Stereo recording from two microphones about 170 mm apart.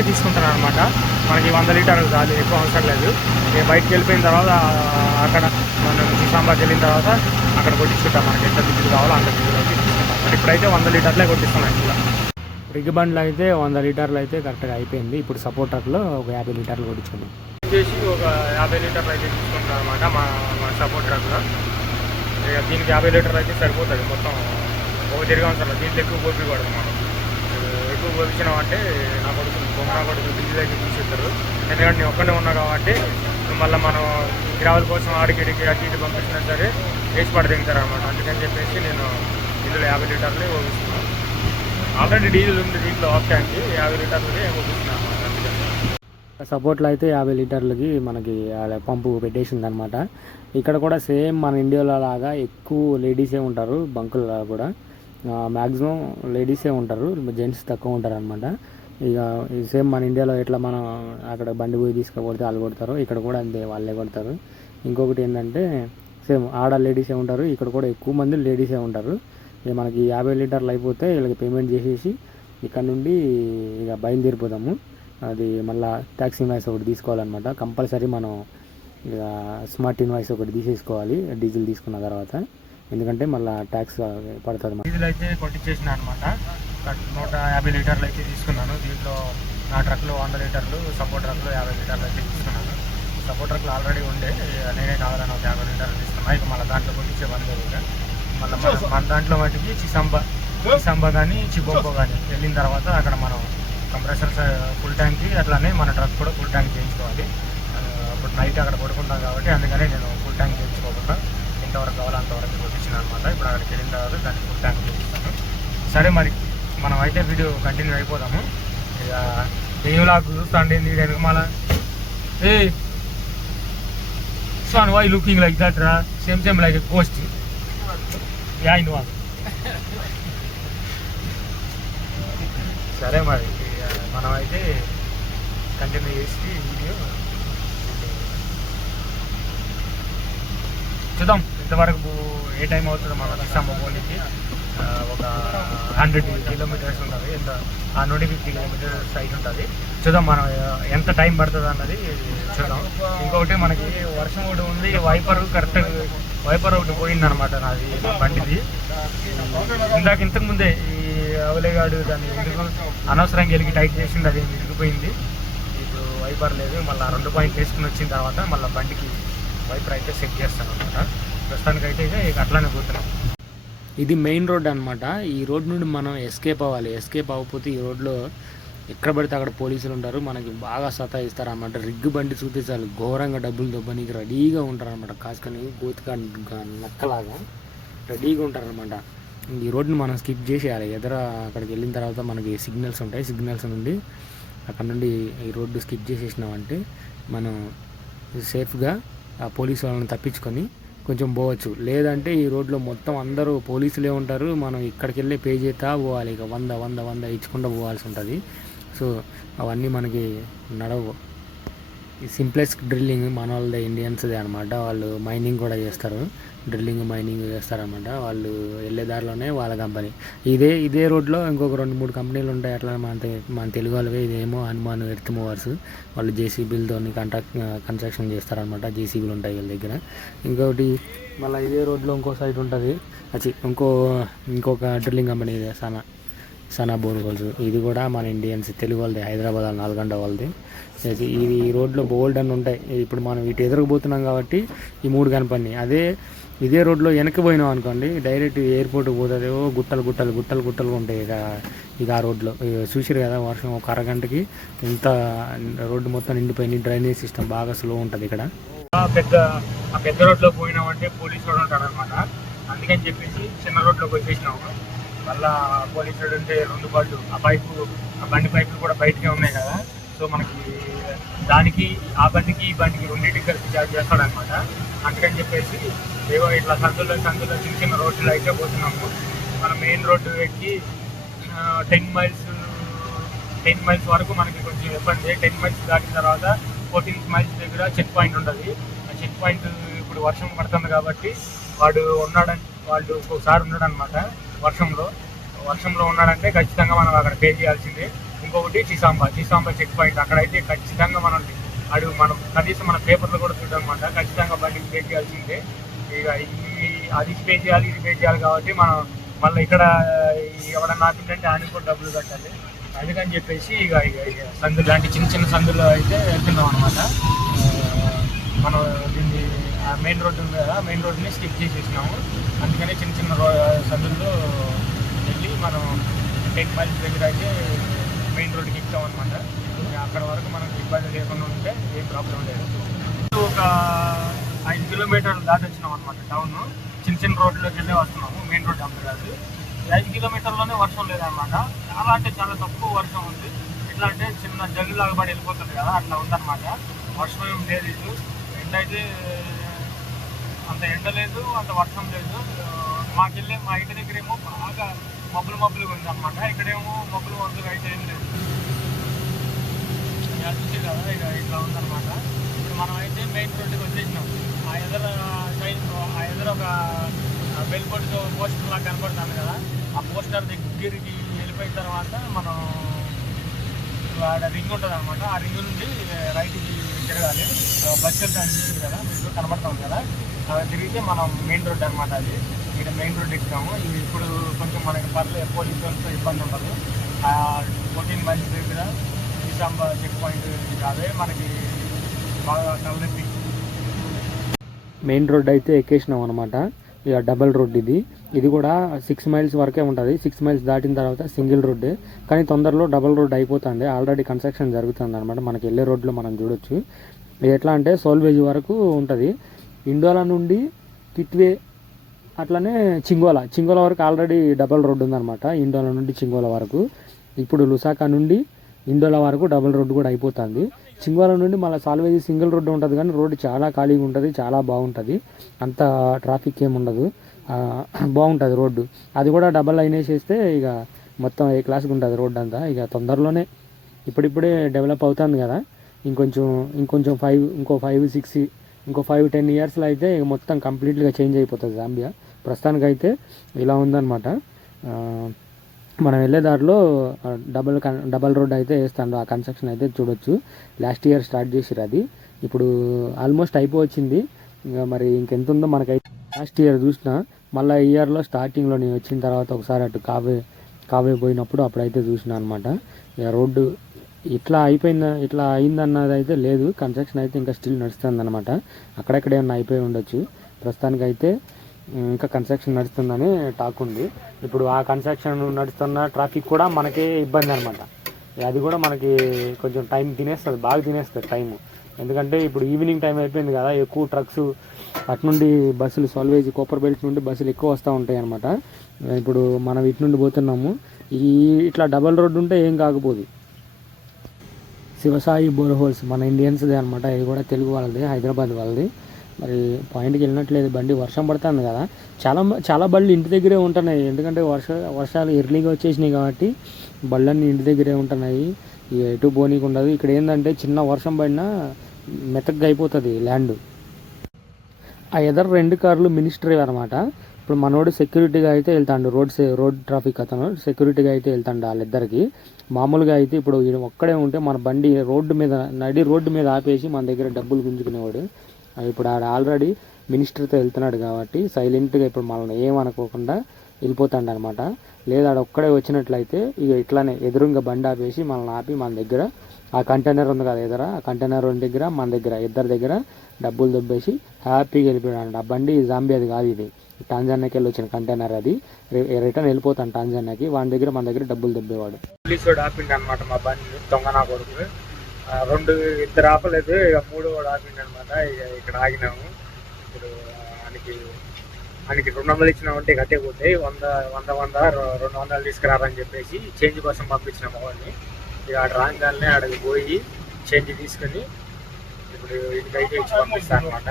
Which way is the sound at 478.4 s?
30° right (ahead or behind).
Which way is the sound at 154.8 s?
5° right (ahead or behind).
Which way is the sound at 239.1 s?
10° left (ahead or behind).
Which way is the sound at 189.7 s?
5° left (ahead or behind).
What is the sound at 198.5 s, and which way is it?
Speech, 5° left (ahead or behind).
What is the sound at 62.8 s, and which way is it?
Speech, 10° left (ahead or behind).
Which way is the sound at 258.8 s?
5° right (ahead or behind).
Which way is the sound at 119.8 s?
20° right (ahead or behind).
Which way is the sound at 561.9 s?
5° right (ahead or behind).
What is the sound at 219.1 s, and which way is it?
Speech, 10° left (ahead or behind).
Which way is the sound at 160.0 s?
5° right (ahead or behind).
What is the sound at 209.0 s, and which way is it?
Speech, 15° left (ahead or behind).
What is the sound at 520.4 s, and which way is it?
Speech, 25° right (ahead or behind).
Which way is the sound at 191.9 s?
5° left (ahead or behind).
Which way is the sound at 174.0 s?
5° left (ahead or behind).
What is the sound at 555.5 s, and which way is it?
Speech, 10° right (ahead or behind).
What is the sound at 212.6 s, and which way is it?
Speech, 10° left (ahead or behind).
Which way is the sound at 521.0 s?
5° right (ahead or behind).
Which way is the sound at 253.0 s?
10° left (ahead or behind).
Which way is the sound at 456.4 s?
10° right (ahead or behind).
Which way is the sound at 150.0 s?
10° right (ahead or behind).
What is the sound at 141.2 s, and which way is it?
Speech, 5° right (ahead or behind).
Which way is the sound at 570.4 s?
5° right (ahead or behind).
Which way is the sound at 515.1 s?
5° right (ahead or behind).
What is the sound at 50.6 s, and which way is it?
Speech, centre (ahead or behind).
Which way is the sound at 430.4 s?
5° right (ahead or behind).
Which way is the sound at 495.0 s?
Centre (ahead or behind).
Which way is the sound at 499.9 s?
5° left (ahead or behind).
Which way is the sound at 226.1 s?
10° left (ahead or behind).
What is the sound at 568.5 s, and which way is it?
Speech, 5° right (ahead or behind).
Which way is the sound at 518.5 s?
10° right (ahead or behind).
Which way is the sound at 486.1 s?
Centre (ahead or behind).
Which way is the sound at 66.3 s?
5° right (ahead or behind).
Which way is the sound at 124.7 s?
15° right (ahead or behind).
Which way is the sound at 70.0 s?
10° left (ahead or behind).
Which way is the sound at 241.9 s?
10° left (ahead or behind).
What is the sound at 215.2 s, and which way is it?
Speech, 10° left (ahead or behind).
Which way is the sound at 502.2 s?
5° left (ahead or behind).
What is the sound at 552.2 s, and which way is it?
Speech, 15° right (ahead or behind).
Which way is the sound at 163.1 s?
5° right (ahead or behind).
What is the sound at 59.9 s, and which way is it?
Speech, 10° left (ahead or behind).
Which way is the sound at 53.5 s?
5° right (ahead or behind).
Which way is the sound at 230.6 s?
15° left (ahead or behind).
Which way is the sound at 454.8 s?
15° right (ahead or behind).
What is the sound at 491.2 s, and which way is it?
Speech, centre (ahead or behind).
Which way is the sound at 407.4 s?
5° right (ahead or behind).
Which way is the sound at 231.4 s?
40° left (ahead or behind).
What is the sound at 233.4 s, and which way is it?
Speech, 10° left (ahead or behind).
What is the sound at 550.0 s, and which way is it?
Speech, 5° left (ahead or behind).